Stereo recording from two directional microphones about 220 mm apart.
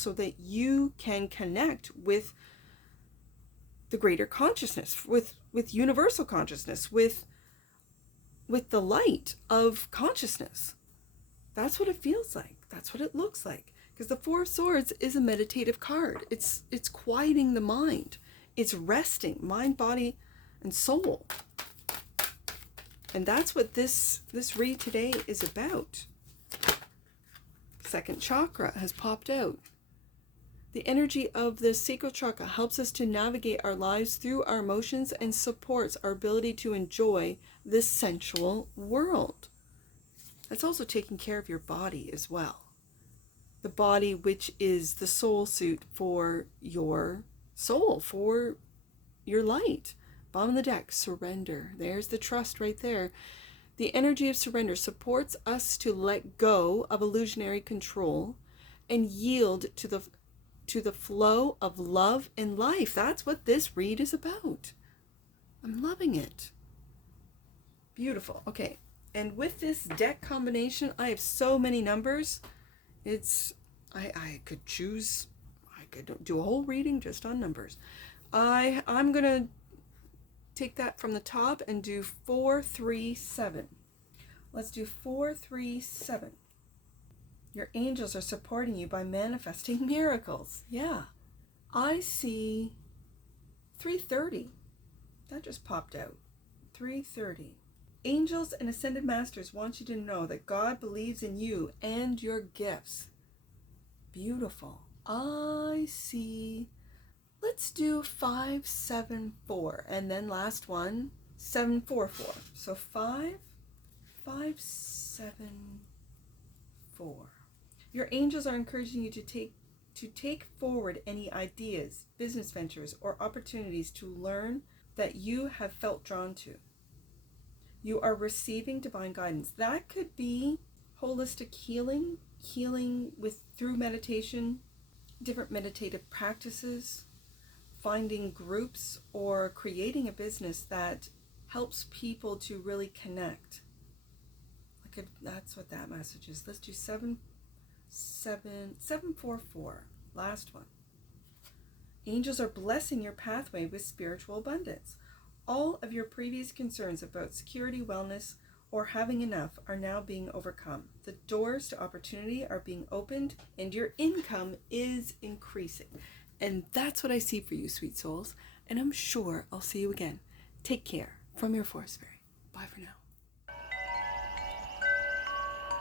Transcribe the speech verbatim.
so that you can connect with the greater consciousness, with, with universal consciousness, with, with the light of consciousness. That's what it feels like. That's what it looks like. Because the Four of Swords is a meditative card. It's, it's quieting the mind. It's resting, mind, body, and soul. And that's what this, this read today is about. Second chakra has popped out. The energy of the sacral chakra helps us to navigate our lives through our emotions and supports our ability to enjoy this sensual world. That's also taking care of your body as well. The body, which is the soul suit for your soul, for your light. Bottom of the deck, surrender. There's the trust right there. The energy of surrender supports us to let go of illusionary control and yield to the to the flow of love and life. That's what this read is about. I'm loving it. Beautiful. Okay. And with this deck combination, I have so many numbers. It's, I, I could choose, I could do a whole reading just on numbers. I, I'm going to take that from the top and do four, three, seven. Let's do four, three, seven. Your angels are supporting you by manifesting miracles. Yeah. I see three thirty. That just popped out. three thirty. Angels and Ascended Masters want you to know that God believes in you and your gifts. Beautiful. I see. Let's do five, seven, four. And then last one, seven, four, four. So five, five, seven, four. Your angels are encouraging you to take to take forward any ideas, business ventures, or opportunities to learn that you have felt drawn to. You are receiving divine guidance. That could be holistic healing, healing with through meditation, different meditative practices, finding groups, or creating a business that helps people to really connect. Like a, that's what that message is. Let's do seven, seven, seven, four, four. Last one. Angels are blessing your pathway with spiritual abundance. All of your previous concerns about security, wellness, or having enough are now being overcome. The doors to opportunity are being opened and your income is increasing. And that's what I see for you, sweet souls. And I'm sure I'll see you again. Take care from your Forest Fairy. Bye for now.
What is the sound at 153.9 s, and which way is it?
A woman's voice, 20° left (ahead or behind).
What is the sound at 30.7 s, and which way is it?
Speech, 30° left (ahead or behind).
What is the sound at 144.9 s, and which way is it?
Speech, 20° left (ahead or behind).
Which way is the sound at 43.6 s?
35° left (ahead or behind).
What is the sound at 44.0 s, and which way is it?
A woman's voice, 30° left (ahead or behind).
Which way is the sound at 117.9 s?
25° left (ahead or behind).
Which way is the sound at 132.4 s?
20° left (ahead or behind).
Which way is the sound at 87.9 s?
20° left (ahead or behind).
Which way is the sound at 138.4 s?
20° left (ahead or behind).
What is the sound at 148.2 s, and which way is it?
Speech, 20° left (ahead or behind).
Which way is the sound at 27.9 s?
35° left (ahead or behind).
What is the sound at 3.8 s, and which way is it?
Speech, 30° left (ahead or behind).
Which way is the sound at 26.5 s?
20° left (ahead or behind).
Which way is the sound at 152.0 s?
20° left (ahead or behind).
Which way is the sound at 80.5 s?
40° left (ahead or behind).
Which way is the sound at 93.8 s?
20° left (ahead or behind).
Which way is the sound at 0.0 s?
30° left (ahead or behind).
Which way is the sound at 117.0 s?
45° left (ahead or behind).